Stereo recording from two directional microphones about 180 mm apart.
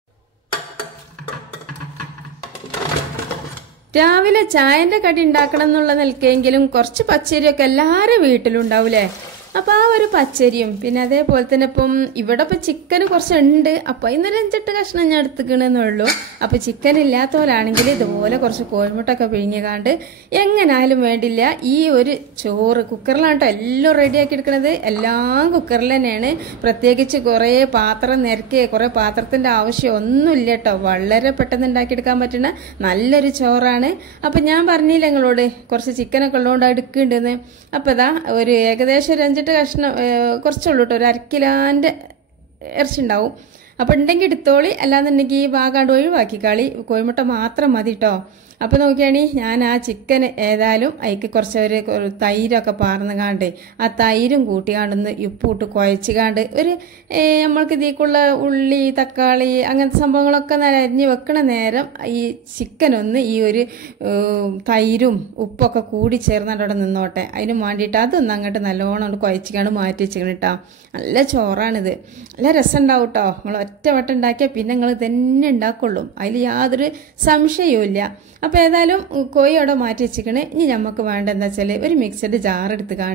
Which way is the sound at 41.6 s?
55° right (ahead or behind).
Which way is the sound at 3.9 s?
60° right (ahead or behind).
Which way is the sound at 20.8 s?
55° right (ahead or behind).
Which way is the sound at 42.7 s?
55° right (ahead or behind).